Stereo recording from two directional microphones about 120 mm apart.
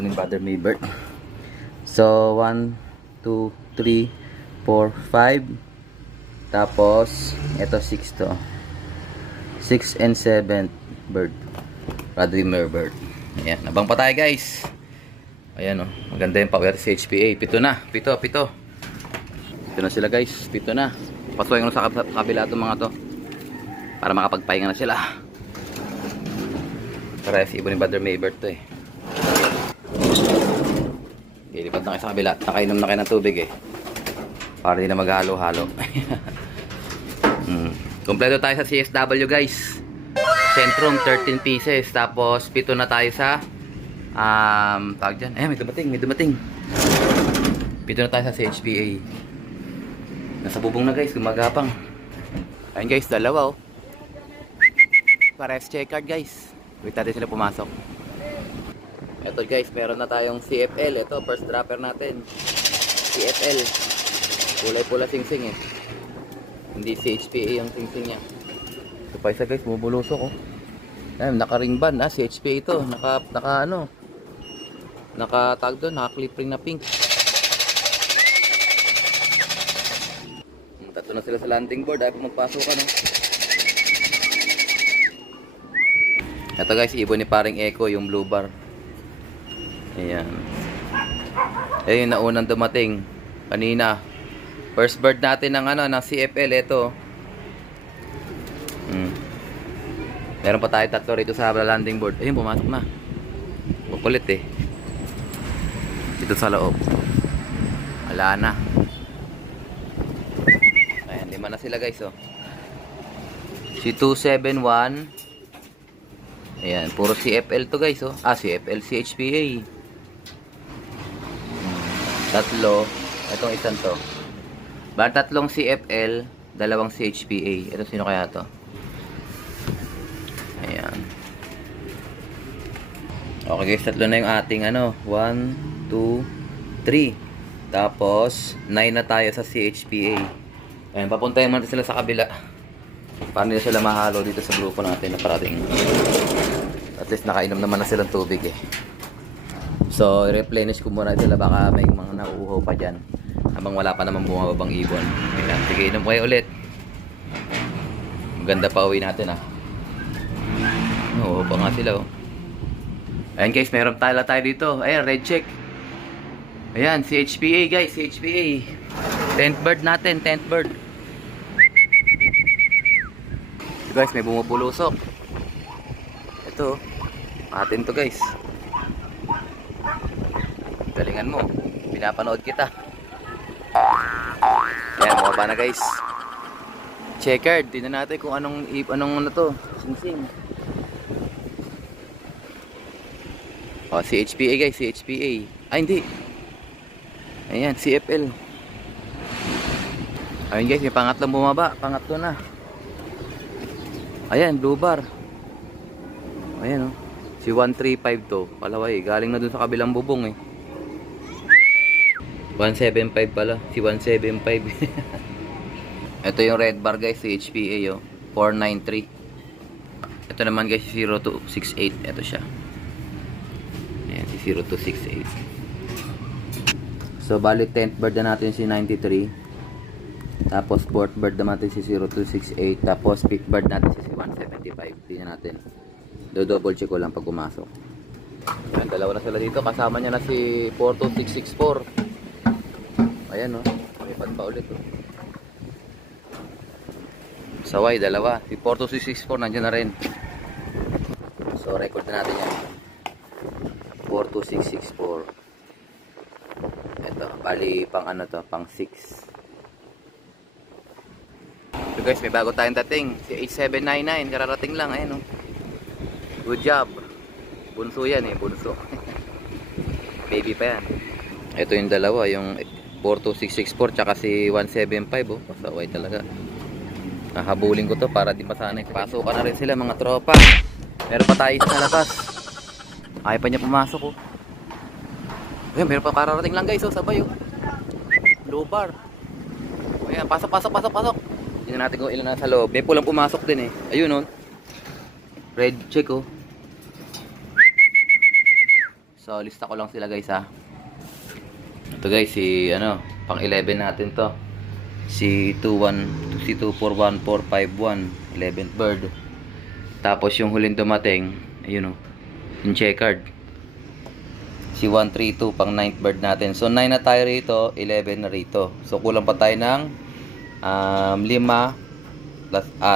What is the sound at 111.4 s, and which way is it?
Speech, 5° left (ahead or behind).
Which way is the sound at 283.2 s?
10° left (ahead or behind).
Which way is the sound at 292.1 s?
45° left (ahead or behind).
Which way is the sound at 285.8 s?
Centre (ahead or behind).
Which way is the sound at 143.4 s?
10° left (ahead or behind).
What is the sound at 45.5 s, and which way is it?
A man's voice, 20° left (ahead or behind).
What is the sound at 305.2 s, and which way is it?
Speech, 15° left (ahead or behind).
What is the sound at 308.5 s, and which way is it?
Speech, 25° left (ahead or behind).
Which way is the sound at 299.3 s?
Centre (ahead or behind).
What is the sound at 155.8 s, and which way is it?
Speech, 15° left (ahead or behind).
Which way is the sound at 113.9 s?
5° left (ahead or behind).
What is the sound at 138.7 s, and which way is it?
Speech, 30° left (ahead or behind).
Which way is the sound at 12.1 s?
30° right (ahead or behind).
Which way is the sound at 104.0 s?
5° right (ahead or behind).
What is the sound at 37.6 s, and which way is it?
Speech, 5° left (ahead or behind).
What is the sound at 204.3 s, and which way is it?
Speech, 10° right (ahead or behind).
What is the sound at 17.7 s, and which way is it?
Speech, 35° left (ahead or behind).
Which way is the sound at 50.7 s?
10° left (ahead or behind).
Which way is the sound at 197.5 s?
Centre (ahead or behind).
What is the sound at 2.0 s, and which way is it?
Speech, 20° right (ahead or behind).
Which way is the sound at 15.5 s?
5° left (ahead or behind).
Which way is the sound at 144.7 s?
30° left (ahead or behind).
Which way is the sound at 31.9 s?
5° left (ahead or behind).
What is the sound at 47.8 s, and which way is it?
Speech, 25° left (ahead or behind).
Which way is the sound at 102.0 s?
5° left (ahead or behind).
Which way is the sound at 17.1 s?
40° left (ahead or behind).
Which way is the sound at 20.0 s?
35° left (ahead or behind).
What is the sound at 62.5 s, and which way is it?
Engine, 65° left (ahead or behind).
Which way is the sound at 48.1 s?
35° left (ahead or behind).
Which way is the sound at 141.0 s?
40° left (ahead or behind).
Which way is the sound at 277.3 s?
10° left (ahead or behind).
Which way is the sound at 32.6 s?
20° left (ahead or behind).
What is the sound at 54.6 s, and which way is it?
Whistling, centre (ahead or behind).